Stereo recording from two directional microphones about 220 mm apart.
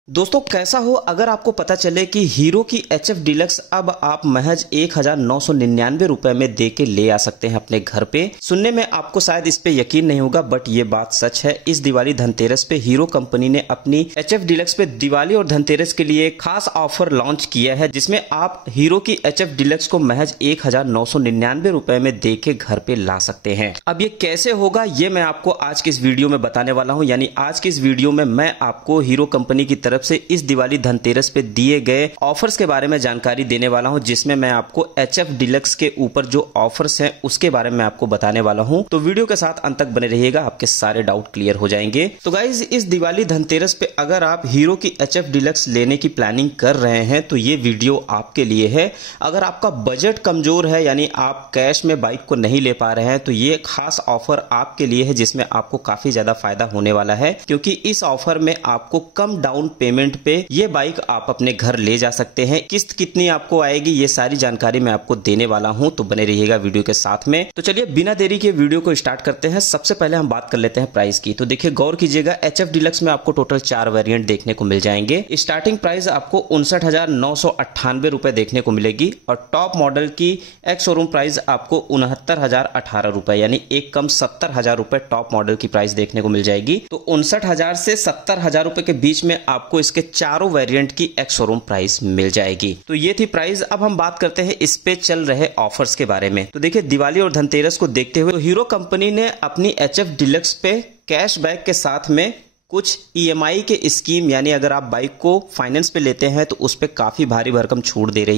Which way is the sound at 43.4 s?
45° right (ahead or behind).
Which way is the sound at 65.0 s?
50° right (ahead or behind).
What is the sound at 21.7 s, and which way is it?
Speech, 40° right (ahead or behind).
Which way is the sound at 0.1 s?
45° right (ahead or behind).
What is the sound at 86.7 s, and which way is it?
Speech, 45° right (ahead or behind).